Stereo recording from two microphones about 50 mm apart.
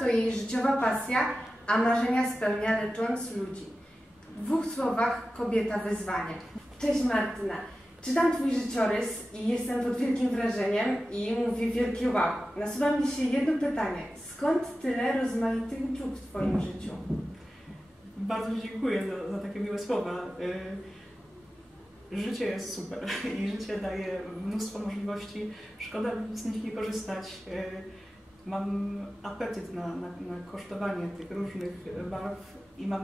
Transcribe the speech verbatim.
To jej życiowa pasja, a marzenia spełnia, lecząc ludzi. W dwóch słowach kobieta wyzwania. Cześć Martyna. Czytam Twój życiorys i jestem pod wielkim wrażeniem i mówię wielkie wow. Nasuwa mi się jedno pytanie. Skąd tyle rozmaitych dróg w Twoim życiu? Bardzo dziękuję za, za takie miłe słowa. Życie jest super i życie daje mnóstwo możliwości. Szkoda z nich nie korzystać. Mam apetyt na, na, na kosztowanie tych różnych barw i mam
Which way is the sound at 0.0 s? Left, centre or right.
Centre.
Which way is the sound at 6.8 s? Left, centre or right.
Centre.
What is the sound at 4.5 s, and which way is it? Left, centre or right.
A woman's voice, centre.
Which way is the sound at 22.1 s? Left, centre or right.
Centre.